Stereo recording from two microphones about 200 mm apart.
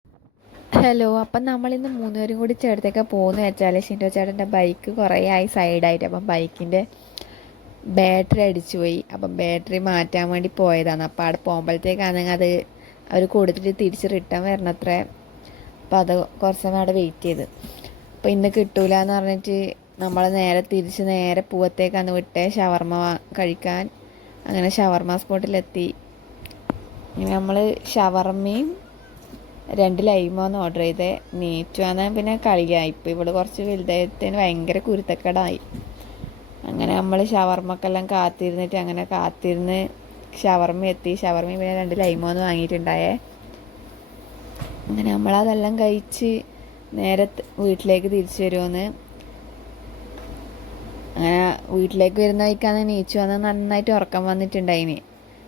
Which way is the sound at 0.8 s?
45° left (ahead or behind).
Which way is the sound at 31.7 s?
30° left (ahead or behind).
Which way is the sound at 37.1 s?
30° left (ahead or behind).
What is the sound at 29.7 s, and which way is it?
A woman's voice, 30° left (ahead or behind).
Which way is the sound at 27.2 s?
30° left (ahead or behind).